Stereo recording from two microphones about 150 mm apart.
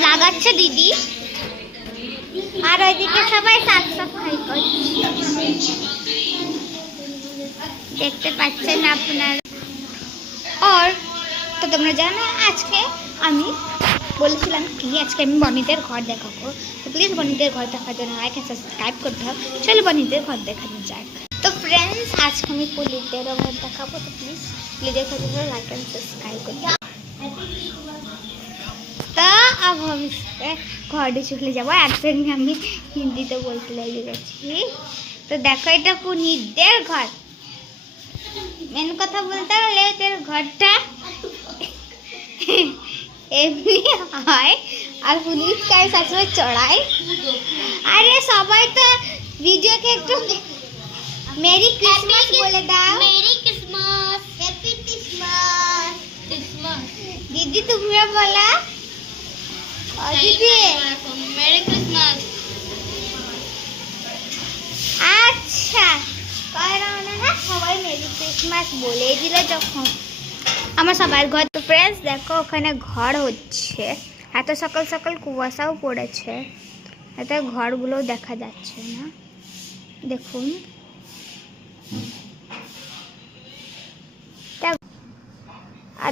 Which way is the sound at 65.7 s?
10° right (ahead or behind).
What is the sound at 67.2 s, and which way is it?
Music, 10° left (ahead or behind).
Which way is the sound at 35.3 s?
5° right (ahead or behind).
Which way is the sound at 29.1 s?
10° right (ahead or behind).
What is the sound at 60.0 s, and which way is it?
A child's voice, centre (ahead or behind).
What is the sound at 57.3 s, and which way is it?
A child's voice, 5° right (ahead or behind).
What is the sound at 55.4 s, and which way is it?
Child singing, 40° right (ahead or behind).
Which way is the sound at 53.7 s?
35° right (ahead or behind).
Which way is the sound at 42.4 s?
5° right (ahead or behind).